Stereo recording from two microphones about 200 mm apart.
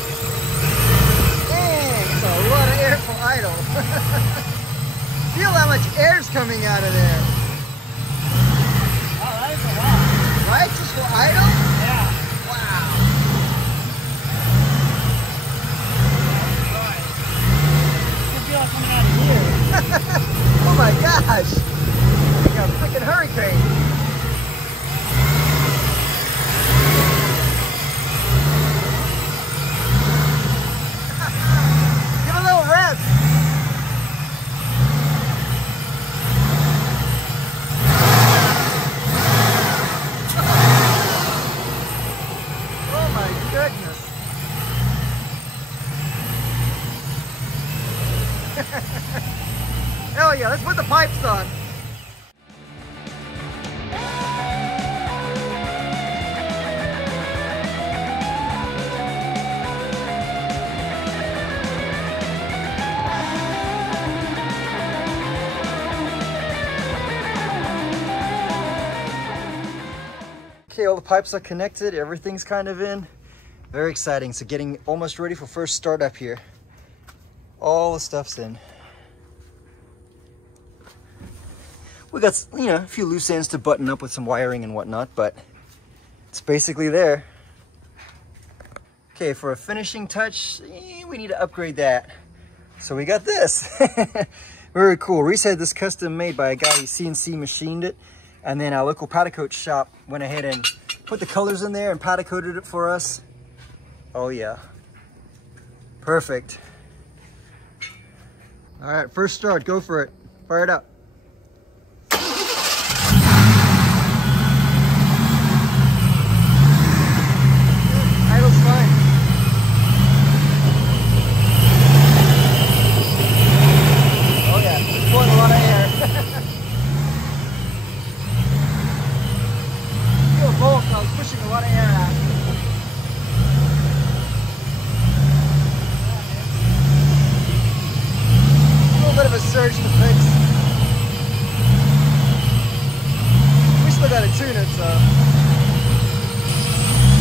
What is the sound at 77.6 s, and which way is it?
Speech, centre (ahead or behind).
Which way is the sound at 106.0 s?
10° right (ahead or behind).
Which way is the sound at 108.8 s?
20° right (ahead or behind).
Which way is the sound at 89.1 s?
5° right (ahead or behind).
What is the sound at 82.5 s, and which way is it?
Speech, 10° left (ahead or behind).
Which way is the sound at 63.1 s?
Centre (ahead or behind).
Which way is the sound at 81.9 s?
10° left (ahead or behind).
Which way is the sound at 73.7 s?
5° right (ahead or behind).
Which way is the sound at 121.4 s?
Centre (ahead or behind).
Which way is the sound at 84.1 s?
5° right (ahead or behind).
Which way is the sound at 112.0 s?
Centre (ahead or behind).